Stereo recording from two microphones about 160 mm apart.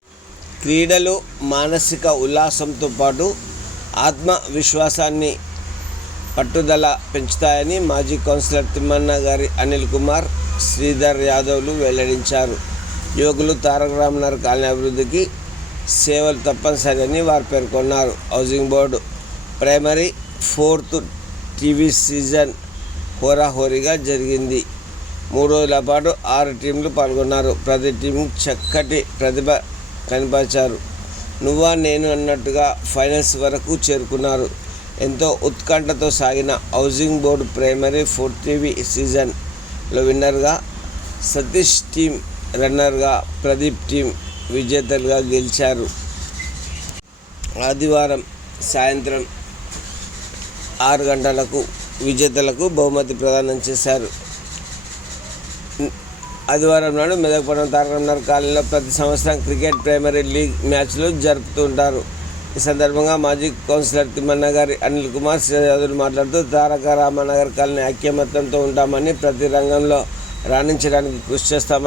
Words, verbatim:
క్రీడలు మానసిక ఉల్లాసంతో పాటు ఆత్మవిశ్వాసాన్ని పట్టుదల పెంచుతాయని మాజీ కౌన్సిలర్ తిమ్మన్న గారి అనిల్ కుమార్, శ్రీధర్ యాదవ్లు వెల్లడించారు. యువకులు తారక రామనగర్ కాలనీ అభివృద్ధికి సేవలు తప్పనిసరిని వారు పేర్కొన్నారు. Housing board primary fourth TV season హోరాహోరీగా జరిగింది. మూడు రోజుల పాటు ఆరు టీంలు పాల్గొన్నారు. ప్రతి టీం చక్కటి ప్రతిభ కనిపించారు. నువ్వా నేను అన్నట్టుగా ఫైనల్స్ వరకు చేరుకున్నారు. ఎంతో ఉత్కంఠతో సాగిన housing board primary four TV సీజన్లో విన్నర్గా సతీష్ టీం, రన్నర్గా ప్రదీప్ టీం విజేతలుగా గెలిచారు. ఆదివారం సాయంత్రం ఆరు గంటలకు విజేతలకు బహుమతి ప్రదానం చేశారు. ఆదివారం నాడు మెదక్పట్నం తారక రామనగర్ కాలనీలో ప్రతి సంవత్సరం క్రికెట్ ప్రైమరీ లీగ్ మ్యాచ్లు జరుపుతుంటారు. ఈ సందర్భంగా మాజీ కౌన్సిలర్ తిమ్మన్న గారి అనిల్ కుమార్, శ్రీధర్ యాదవ్ మాట్లాడుతూ తారక రామనగర్ కాలనీ ఐక్యమత్యంతో ఉంటామని, ప్రతి రంగంలో రాణించడానికి కృషి చేస్తామని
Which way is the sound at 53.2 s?
50° left (ahead or behind).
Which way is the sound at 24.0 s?
35° left (ahead or behind).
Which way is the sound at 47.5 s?
45° left (ahead or behind).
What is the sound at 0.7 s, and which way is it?
Speech, 40° left (ahead or behind).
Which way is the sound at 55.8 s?
40° left (ahead or behind).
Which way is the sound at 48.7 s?
50° left (ahead or behind).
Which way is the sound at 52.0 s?
45° left (ahead or behind).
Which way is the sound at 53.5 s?
35° left (ahead or behind).